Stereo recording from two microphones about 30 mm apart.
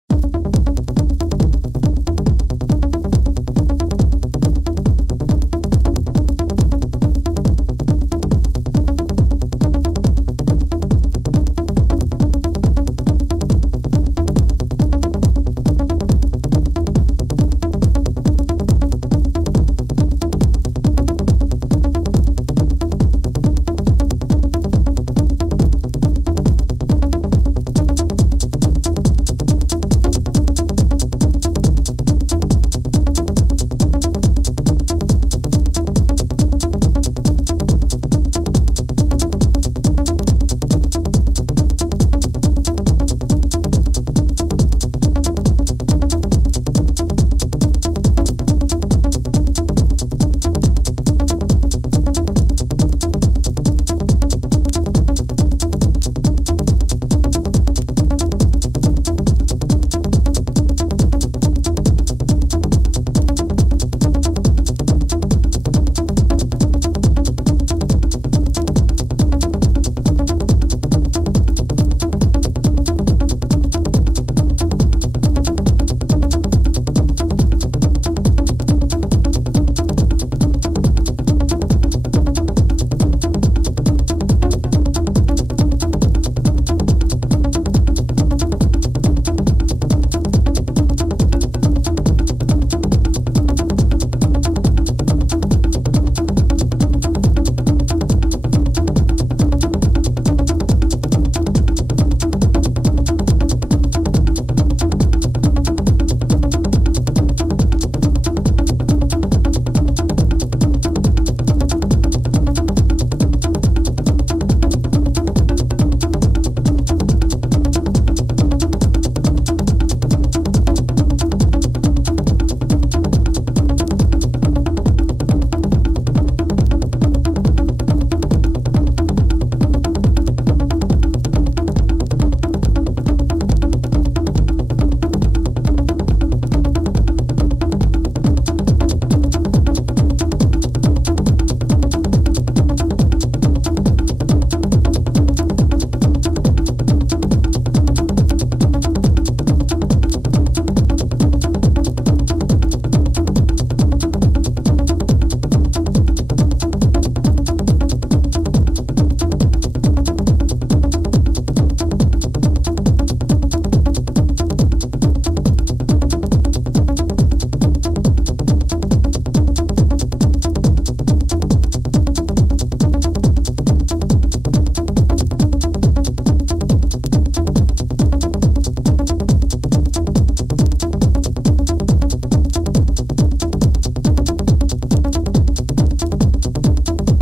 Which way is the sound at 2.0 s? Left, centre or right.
Right.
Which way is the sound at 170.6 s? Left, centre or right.
Right.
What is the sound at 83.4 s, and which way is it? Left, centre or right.
Music, right.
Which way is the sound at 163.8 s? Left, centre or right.
Right.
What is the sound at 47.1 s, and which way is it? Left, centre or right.
Music, centre.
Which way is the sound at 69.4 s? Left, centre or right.
Right.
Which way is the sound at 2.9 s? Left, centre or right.
Right.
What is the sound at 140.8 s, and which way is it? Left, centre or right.
Music, right.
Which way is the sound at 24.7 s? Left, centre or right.
Centre.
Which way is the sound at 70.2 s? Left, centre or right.
Right.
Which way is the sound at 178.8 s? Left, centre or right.
Centre.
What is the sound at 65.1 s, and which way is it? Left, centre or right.
Music, right.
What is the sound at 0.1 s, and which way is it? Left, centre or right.
Music, centre.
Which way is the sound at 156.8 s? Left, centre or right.
Right.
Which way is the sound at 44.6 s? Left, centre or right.
Centre.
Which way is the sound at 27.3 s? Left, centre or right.
Centre.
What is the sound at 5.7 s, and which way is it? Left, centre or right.
Music, centre.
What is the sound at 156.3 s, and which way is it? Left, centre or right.
Music, right.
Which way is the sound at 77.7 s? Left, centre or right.
Right.